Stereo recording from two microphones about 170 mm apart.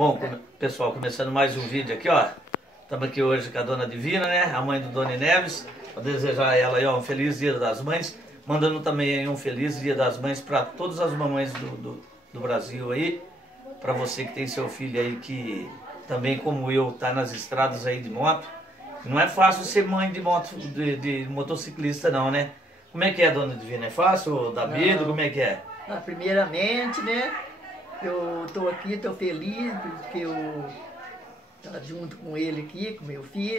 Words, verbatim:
Bom, pessoal, começando mais um vídeo aqui, ó. Estamos aqui hoje com a Dona Divina, né? A mãe do Doni Neves. Para desejar a ela aí, ó, um feliz Dia das Mães. Mandando também aí um feliz Dia das Mães para todas as mamães do, do, do Brasil aí. Para você que tem seu filho aí que também, como eu, tá nas estradas aí de moto. Não é fácil ser mãe de moto, de, de motociclista não, né? Como é que é, Dona Divina? É fácil? Dá medo? Como é que é? Ah, primeiramente, né? Eu estou aqui, estou feliz porque eu estou junto com ele aqui, com meu filho.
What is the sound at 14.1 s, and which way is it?
Speech, 5° right (ahead or behind).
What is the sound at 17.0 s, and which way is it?
Speech, 10° right (ahead or behind).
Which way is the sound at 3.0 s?
Centre (ahead or behind).